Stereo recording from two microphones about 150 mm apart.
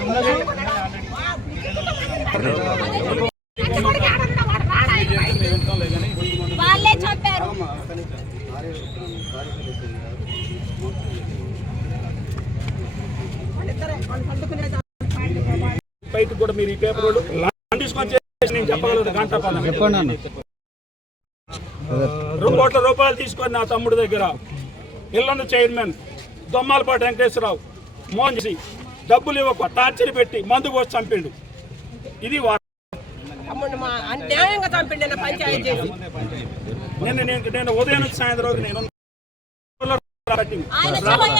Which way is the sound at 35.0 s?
5° left (ahead or behind).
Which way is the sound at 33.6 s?
Centre (ahead or behind).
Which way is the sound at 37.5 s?
15° left (ahead or behind).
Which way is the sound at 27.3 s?
10° left (ahead or behind).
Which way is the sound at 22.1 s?
40° left (ahead or behind).